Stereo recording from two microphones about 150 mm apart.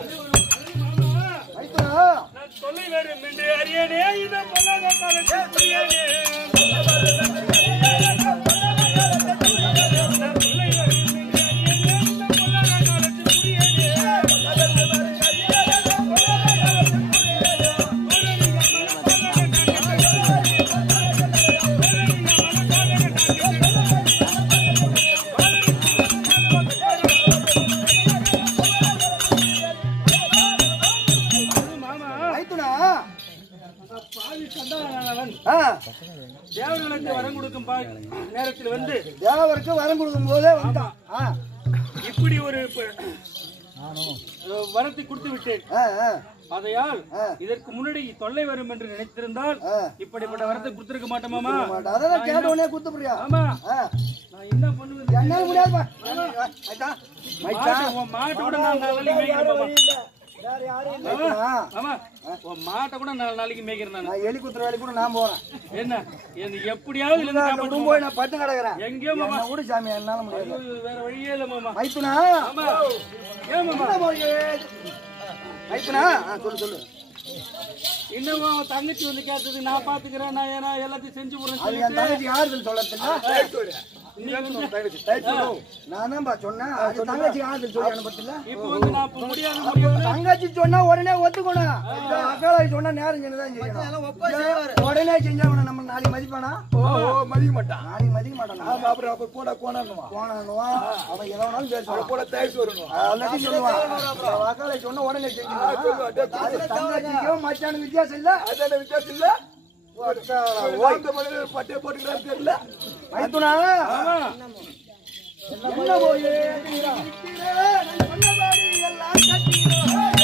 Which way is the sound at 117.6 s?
5° right (ahead or behind).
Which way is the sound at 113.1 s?
10° right (ahead or behind).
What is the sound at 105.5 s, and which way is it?
Speech, 15° right (ahead or behind).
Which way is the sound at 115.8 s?
Centre (ahead or behind).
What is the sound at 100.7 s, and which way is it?
Speech, 10° right (ahead or behind).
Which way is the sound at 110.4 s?
5° right (ahead or behind).